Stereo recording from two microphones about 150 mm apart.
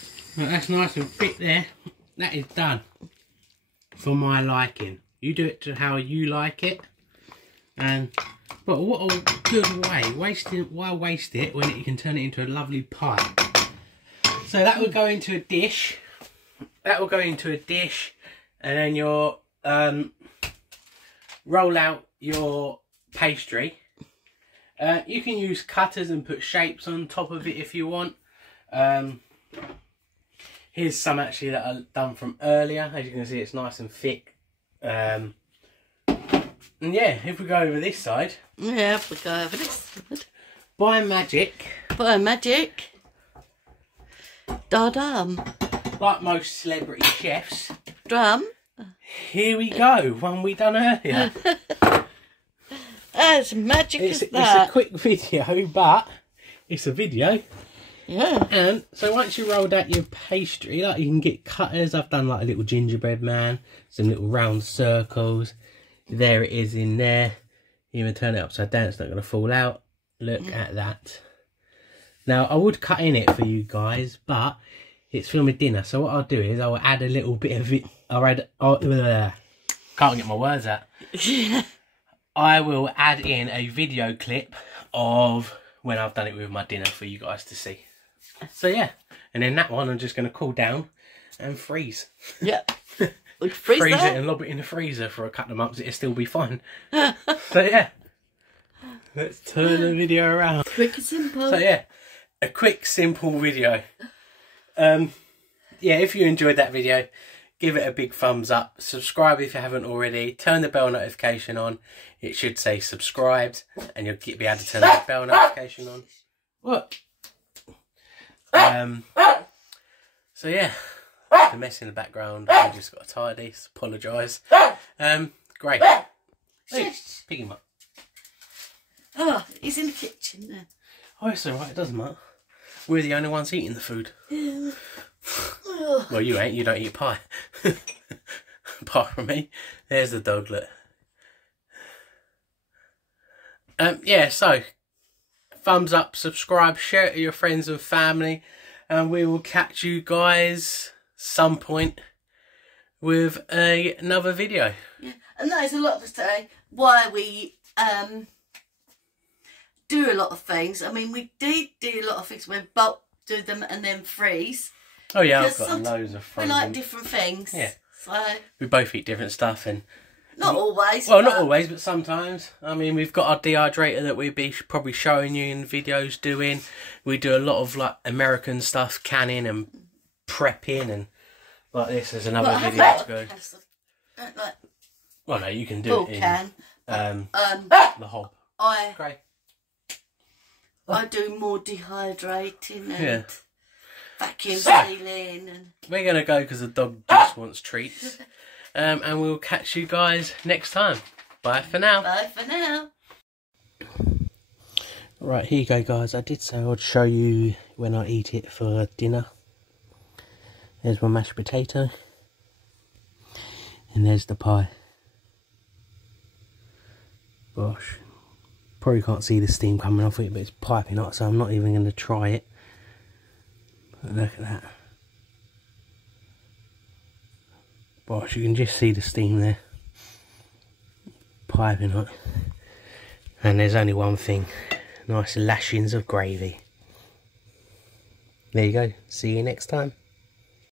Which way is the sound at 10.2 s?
90° right.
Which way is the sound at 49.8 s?
10° left (ahead or behind).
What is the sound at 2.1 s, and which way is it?
Speech, 90° right.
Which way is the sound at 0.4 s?
90° right.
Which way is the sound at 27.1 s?
10° right (ahead or behind).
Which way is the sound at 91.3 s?
90° right.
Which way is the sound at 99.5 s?
70° right (ahead or behind).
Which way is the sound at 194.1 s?
20° right (ahead or behind).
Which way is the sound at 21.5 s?
20° left (ahead or behind).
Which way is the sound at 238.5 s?
20° left (ahead or behind).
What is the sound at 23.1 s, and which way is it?
Speech, 15° left (ahead or behind).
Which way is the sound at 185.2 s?
Centre (ahead or behind).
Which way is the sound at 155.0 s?
10° right (ahead or behind).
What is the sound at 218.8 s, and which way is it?
Speech, 20° left (ahead or behind).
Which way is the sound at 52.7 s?
5° right (ahead or behind).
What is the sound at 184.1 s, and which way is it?
Speech, 15° right (ahead or behind).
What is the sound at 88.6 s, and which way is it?
Speech, 10° left (ahead or behind).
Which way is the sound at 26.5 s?
Centre (ahead or behind).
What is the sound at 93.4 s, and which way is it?
Speech, centre (ahead or behind).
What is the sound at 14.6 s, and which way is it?
Speech, 60° right (ahead or behind).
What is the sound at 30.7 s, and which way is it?
Speech, 10° right (ahead or behind).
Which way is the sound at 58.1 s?
10° right (ahead or behind).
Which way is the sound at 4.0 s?
65° right (ahead or behind).